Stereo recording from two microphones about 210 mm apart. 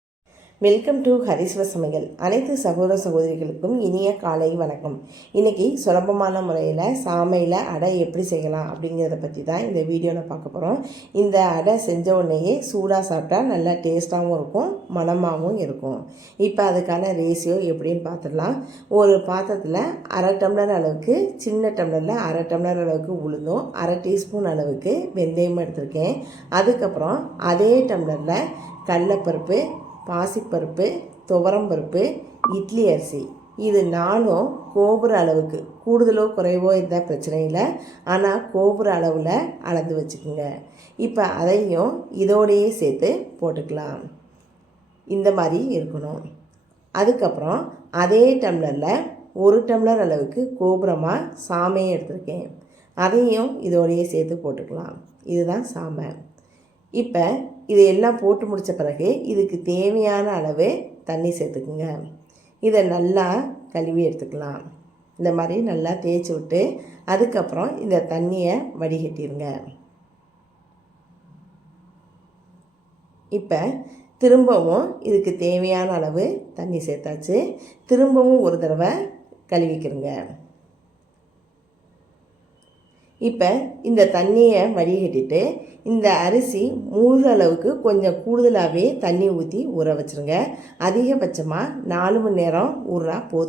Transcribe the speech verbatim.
Welcome to ஹரிஸ்வ சமையல். அனைத்து சகோதர சகோதரிகளுக்கும் இனிய காலை வணக்கம். இன்றைக்கி சுலபமான முறையில் சாமையில் அடை எப்படி செய்யலாம் அப்படிங்கிறத பற்றி தான் இந்த வீடியோவில் பார்க்க போகிறோம். இந்த அடை செஞ்ச உடனேயே சூடாக சாப்பிட்டா நல்லா டேஸ்ட்டாகவும் இருக்கும், மணமாகவும் இருக்கும். இப்போ அதுக்கான ரேஷியோ எப்படின்னு பார்த்துடலாம். ஒரு பாத்திரத்தில் அரை டம்ளர் அளவுக்கு, சின்ன டம்ளரில் அரை டம்ளர் அளவுக்கு உளுந்தும் அரை டீஸ்பூன் அளவுக்கு வெந்தயமும் எடுத்திருக்கேன். அதுக்கப்புறம் அதே டம்ளரில் கடலைப்பருப்பு, பாசிப்பருப்பு, துவரம்பருப்பு, இட்லி அரிசி, இது நாலும் கோபுர அளவுக்கு, கூடுதலோ குறைவோ இருந்தால் பிரச்சனை இல்லை, ஆனால் கோபுர அளவில் அளந்து வச்சுக்கோங்க. இப்போ அதையும் இதோடையே சேர்த்து போட்டுக்கலாம். இந்த மாதிரி இருக்கணும். அதுக்கப்புறம் அதே டம்ளரில் ஒரு டம்ளர் அளவுக்கு கோபுரமாக சாமையை எடுத்திருக்கேன். அதையும் இதோடையே சேர்த்து போட்டுக்கலாம். இதுதான் சாமை. இப்போ இது எல்லாம் போட்டு முடித்த பிறகு இதுக்கு தேவையான அளவு தண்ணி சேர்த்துக்குங்க. இதை நல்லா கழுவி எடுத்துக்கலாம். இந்த மாதிரி நல்லா தேய்ச்சி விட்டு அதுக்கப்புறம் இந்த தண்ணியை வடிகட்டிடுங்க. இப்போ திரும்பவும் இதுக்கு தேவையான அளவு தண்ணி சேர்த்தாச்சு. திரும்பவும் ஒரு தடவை கழுவிக்கிறங்க. இப்போ இந்த தண்ணியை வடிகட்டிட்டு இந்த அரிசி மூழ்கிற அளவுக்கு கொஞ்சம் கூடுதலாகவே தண்ணி ஊற்றி ஊற வச்சுருங்க. அதிகபட்சமாக நாலு மணி நேரம் ஊறினா போதும்.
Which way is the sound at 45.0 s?
15° right (ahead or behind).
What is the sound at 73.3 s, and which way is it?
A woman's voice, 15° right (ahead or behind).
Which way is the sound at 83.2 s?
15° right (ahead or behind).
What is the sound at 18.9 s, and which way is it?
A woman's voice, 15° right (ahead or behind).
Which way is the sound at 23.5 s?
15° right (ahead or behind).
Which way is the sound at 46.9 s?
15° right (ahead or behind).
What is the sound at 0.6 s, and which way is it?
A woman's voice, 10° right (ahead or behind).